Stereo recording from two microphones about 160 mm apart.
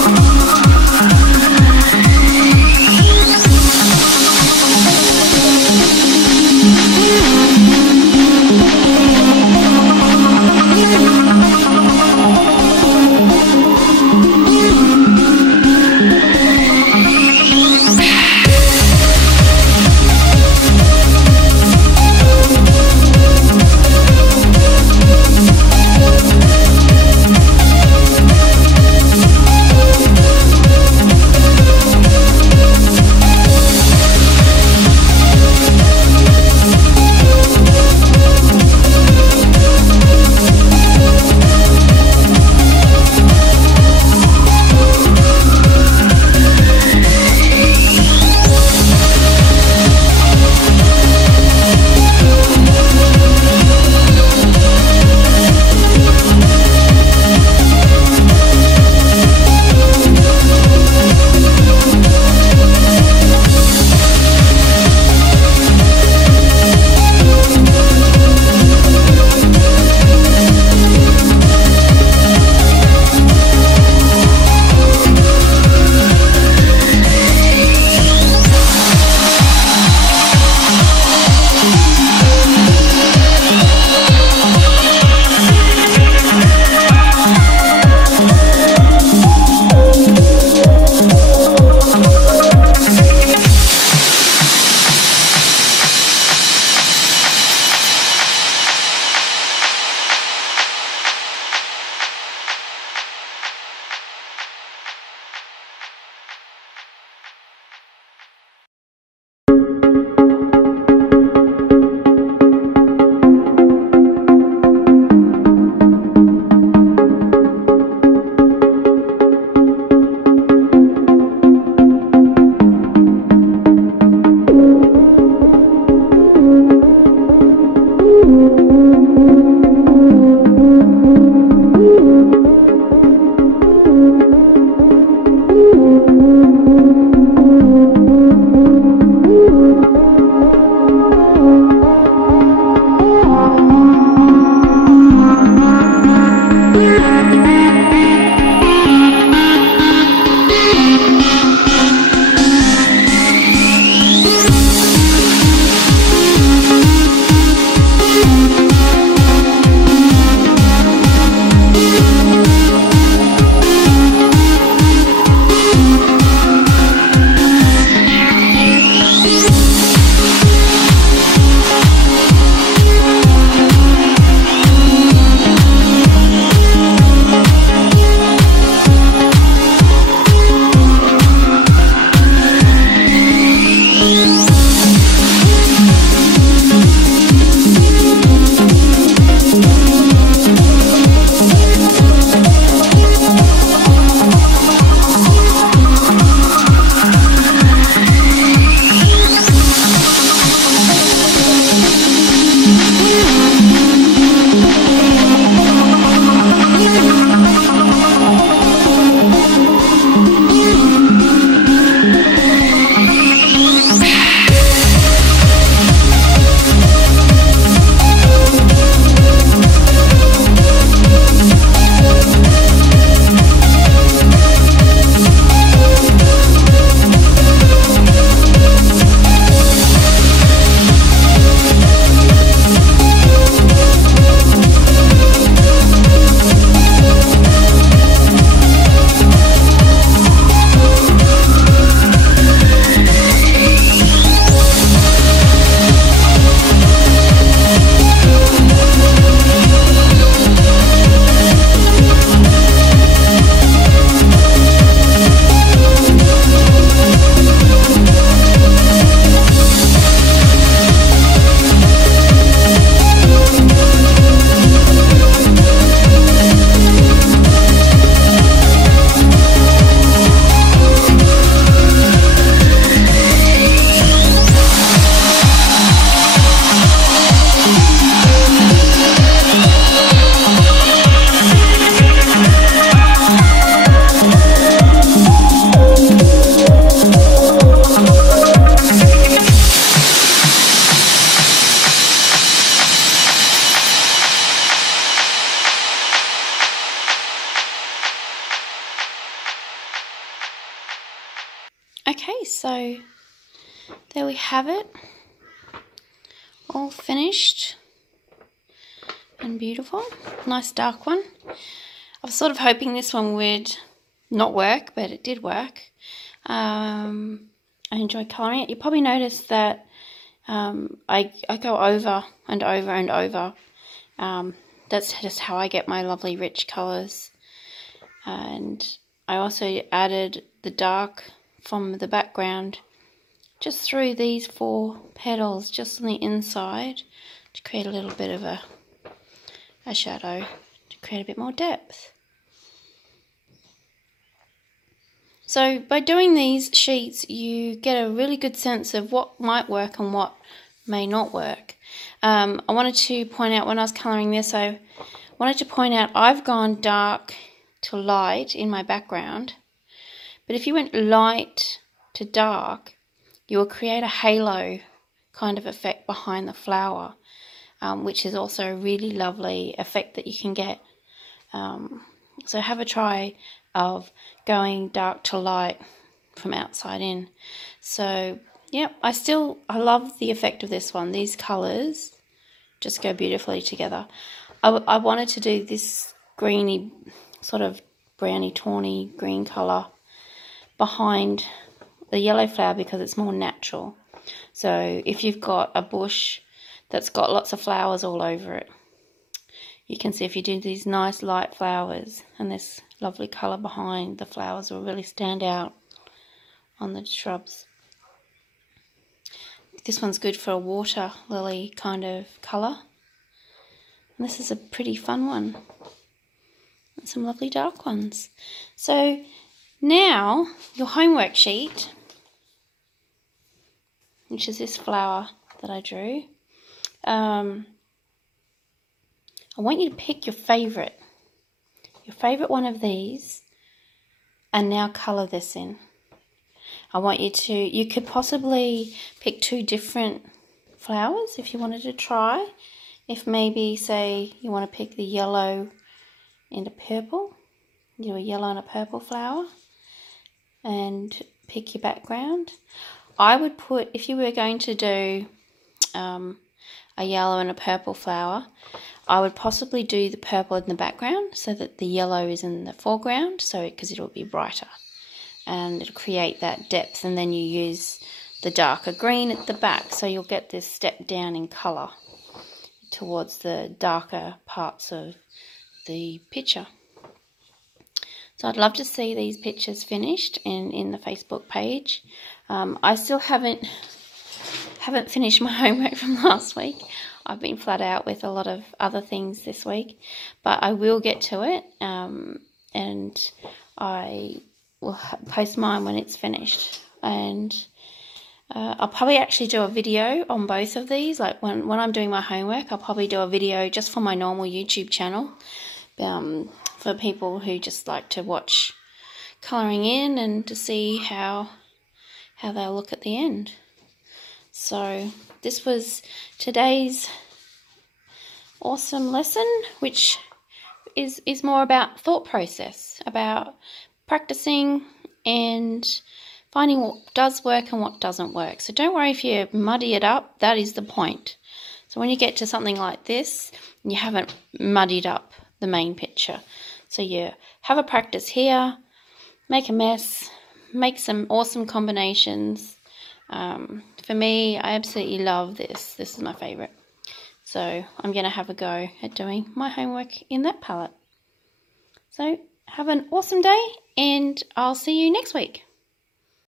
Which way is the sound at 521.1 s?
Centre (ahead or behind).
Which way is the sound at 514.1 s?
15° left (ahead or behind).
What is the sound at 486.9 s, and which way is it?
Speech, 10° left (ahead or behind).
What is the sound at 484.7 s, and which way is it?
Speech, 15° left (ahead or behind).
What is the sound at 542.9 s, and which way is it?
Speech, 5° left (ahead or behind).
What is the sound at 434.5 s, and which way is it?
Speech, 10° left (ahead or behind).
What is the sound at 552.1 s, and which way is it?
Speech, 10° left (ahead or behind).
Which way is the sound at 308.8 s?
Centre (ahead or behind).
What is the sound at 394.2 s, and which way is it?
Speech, 10° left (ahead or behind).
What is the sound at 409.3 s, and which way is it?
Speech, 10° left (ahead or behind).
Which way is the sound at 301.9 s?
5° left (ahead or behind).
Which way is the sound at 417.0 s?
Centre (ahead or behind).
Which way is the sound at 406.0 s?
5° left (ahead or behind).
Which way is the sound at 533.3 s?
5° left (ahead or behind).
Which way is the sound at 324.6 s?
10° left (ahead or behind).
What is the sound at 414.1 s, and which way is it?
Speech, 10° left (ahead or behind).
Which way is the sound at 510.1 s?
5° left (ahead or behind).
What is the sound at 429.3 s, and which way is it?
Speech, 10° left (ahead or behind).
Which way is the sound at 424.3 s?
Centre (ahead or behind).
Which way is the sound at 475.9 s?
5° right (ahead or behind).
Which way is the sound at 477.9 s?
10° left (ahead or behind).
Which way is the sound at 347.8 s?
5° left (ahead or behind).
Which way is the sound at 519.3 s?
10° left (ahead or behind).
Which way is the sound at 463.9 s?
10° left (ahead or behind).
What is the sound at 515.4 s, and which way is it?
A woman's voice, 5° left (ahead or behind).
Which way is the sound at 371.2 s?
15° left (ahead or behind).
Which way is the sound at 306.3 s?
Centre (ahead or behind).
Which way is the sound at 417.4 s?
5° left (ahead or behind).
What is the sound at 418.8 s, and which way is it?
Speech, 20° left (ahead or behind).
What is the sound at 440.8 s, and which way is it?
Speech, 10° left (ahead or behind).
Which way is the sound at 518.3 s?
10° left (ahead or behind).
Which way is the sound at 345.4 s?
5° left (ahead or behind).